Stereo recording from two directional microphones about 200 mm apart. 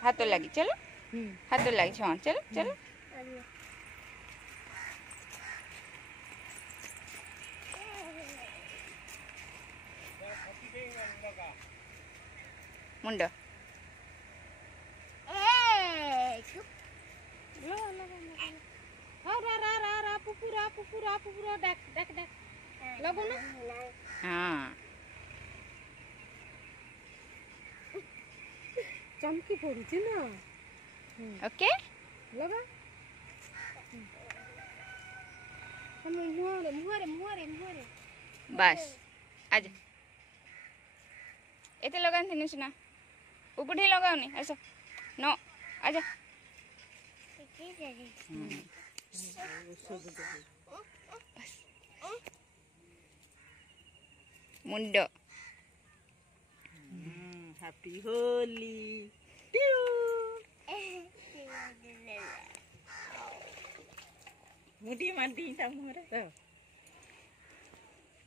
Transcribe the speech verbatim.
हाथों लगी चलो हाथों लगी हाँ चलो चलो मुंड हाँ चमकी पड़ी ना ओके लगा हम मुहरे मुहरे मुहरे मुहरे बस आज एते लगान थी सुना उपटे लगाओनी ऐसा नो आजा मुंडो हैप्पी होली मुड़ी मांडी ता मोरे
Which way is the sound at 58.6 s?
15° right (ahead or behind).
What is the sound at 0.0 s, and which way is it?
A woman's voice, centre (ahead or behind).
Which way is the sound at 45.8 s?
10° left (ahead or behind).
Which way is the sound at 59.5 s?
25° right (ahead or behind).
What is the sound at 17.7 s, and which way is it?
Speech, 30° left (ahead or behind).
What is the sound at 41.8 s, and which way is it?
Speech, 10° left (ahead or behind).